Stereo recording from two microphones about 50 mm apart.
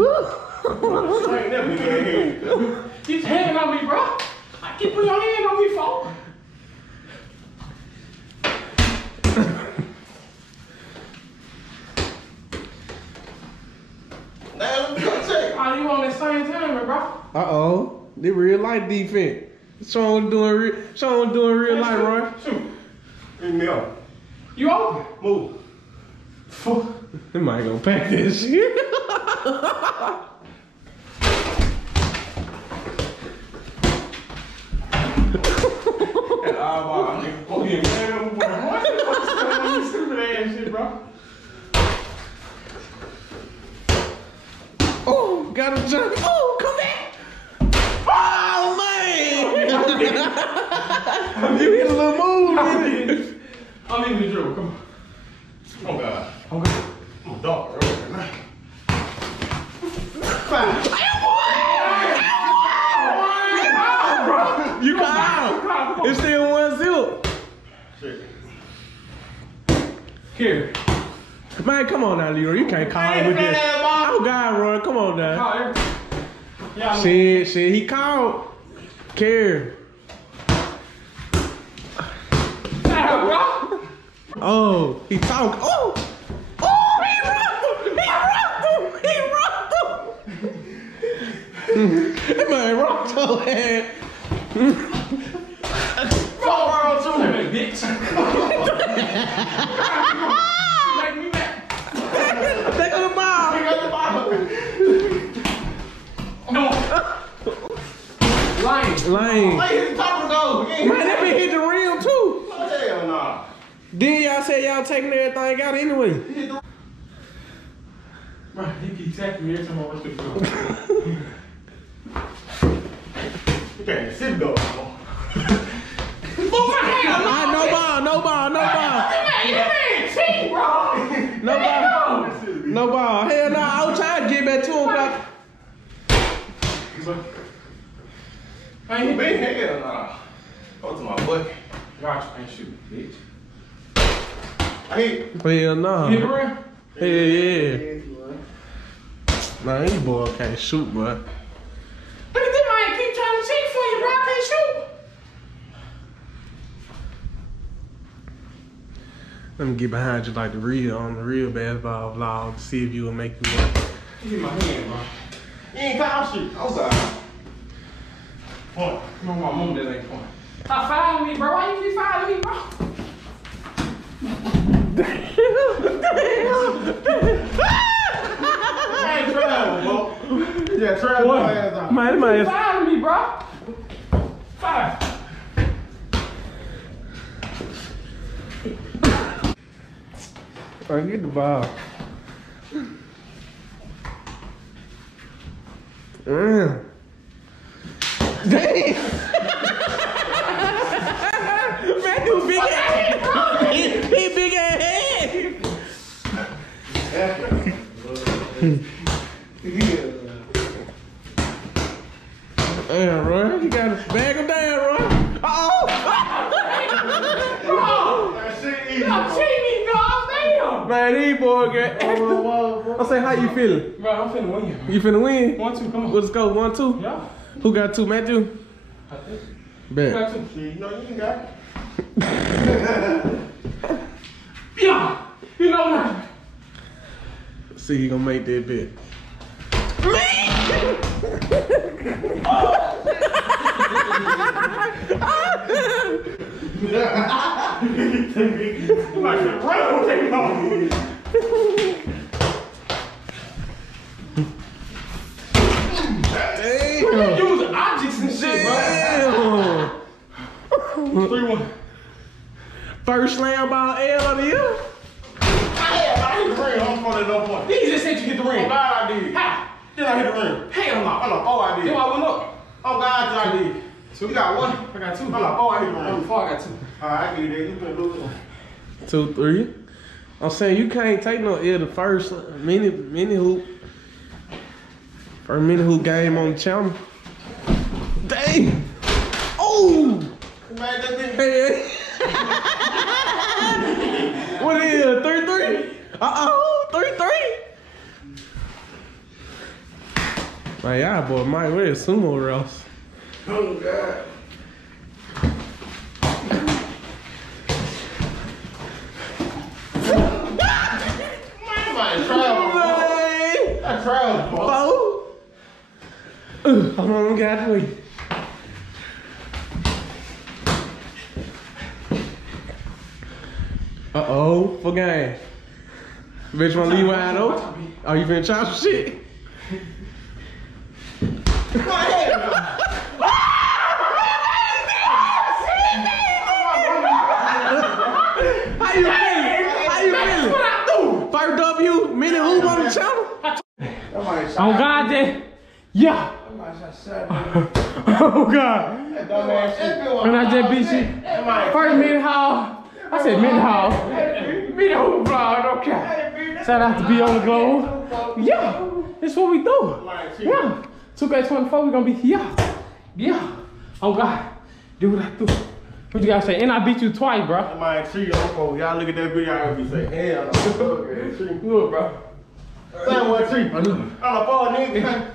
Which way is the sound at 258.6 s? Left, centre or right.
Left.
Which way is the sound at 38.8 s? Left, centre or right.
Left.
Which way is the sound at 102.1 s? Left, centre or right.
Left.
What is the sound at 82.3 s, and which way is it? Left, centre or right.
Laughter, left.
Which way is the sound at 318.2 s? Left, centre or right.
Left.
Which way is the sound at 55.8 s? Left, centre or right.
Left.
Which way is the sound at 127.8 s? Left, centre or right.
Left.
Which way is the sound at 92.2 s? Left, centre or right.
Left.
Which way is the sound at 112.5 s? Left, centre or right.
Centre.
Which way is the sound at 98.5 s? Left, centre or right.
Left.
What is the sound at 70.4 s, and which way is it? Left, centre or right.
Speech, centre.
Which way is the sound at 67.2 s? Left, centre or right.
Left.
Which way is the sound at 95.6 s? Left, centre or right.
Centre.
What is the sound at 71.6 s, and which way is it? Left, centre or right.
A man's voice, left.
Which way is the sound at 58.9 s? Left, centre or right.
Left.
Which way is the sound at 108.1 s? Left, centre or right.
Left.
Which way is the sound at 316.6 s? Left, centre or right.
Left.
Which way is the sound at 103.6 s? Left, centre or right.
Centre.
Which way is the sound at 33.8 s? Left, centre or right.
Left.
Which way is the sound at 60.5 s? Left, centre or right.
Centre.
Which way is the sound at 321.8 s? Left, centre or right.
Centre.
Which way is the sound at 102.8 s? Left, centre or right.
Left.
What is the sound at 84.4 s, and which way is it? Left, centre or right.
Speech, left.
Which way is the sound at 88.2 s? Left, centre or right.
Left.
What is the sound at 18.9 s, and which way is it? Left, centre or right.
Speech, left.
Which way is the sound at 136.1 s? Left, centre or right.
Centre.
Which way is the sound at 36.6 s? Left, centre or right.
Left.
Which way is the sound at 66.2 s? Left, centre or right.
Left.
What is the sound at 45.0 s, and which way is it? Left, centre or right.
Slam, left.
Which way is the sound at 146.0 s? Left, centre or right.
Centre.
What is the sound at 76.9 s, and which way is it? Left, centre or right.
A man's voice, left.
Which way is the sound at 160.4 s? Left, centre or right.
Centre.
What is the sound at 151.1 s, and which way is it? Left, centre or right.
Speech, left.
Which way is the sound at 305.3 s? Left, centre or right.
Left.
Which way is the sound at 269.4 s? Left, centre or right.
Left.